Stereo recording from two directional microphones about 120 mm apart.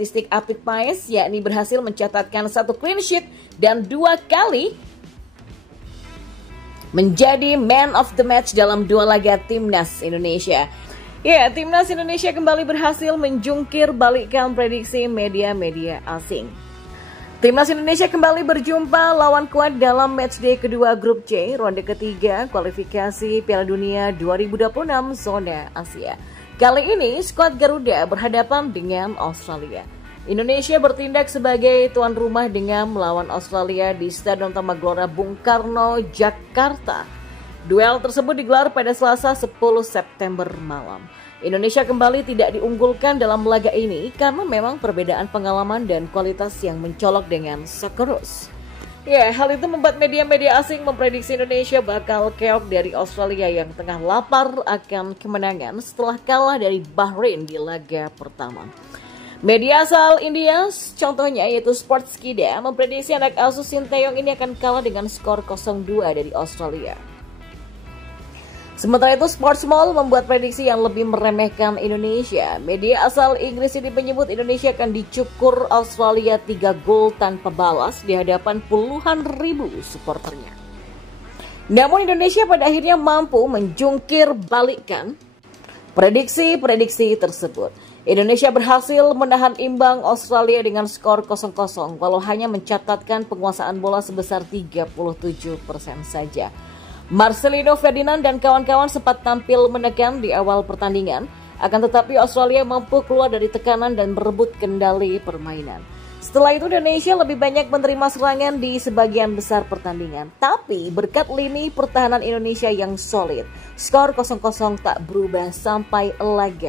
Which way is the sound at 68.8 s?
25° left (ahead or behind).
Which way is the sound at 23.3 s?
25° left (ahead or behind).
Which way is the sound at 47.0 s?
75° left (ahead or behind).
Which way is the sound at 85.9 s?
25° left (ahead or behind).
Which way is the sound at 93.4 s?
30° left (ahead or behind).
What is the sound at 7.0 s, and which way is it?
A woman's voice, 35° left (ahead or behind).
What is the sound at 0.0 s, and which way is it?
A woman's voice, 40° left (ahead or behind).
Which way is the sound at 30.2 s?
40° left (ahead or behind).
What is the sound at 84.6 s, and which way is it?
A woman's voice, 40° left (ahead or behind).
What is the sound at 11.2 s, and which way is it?
A woman's voice, 10° left (ahead or behind).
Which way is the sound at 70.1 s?
30° left (ahead or behind).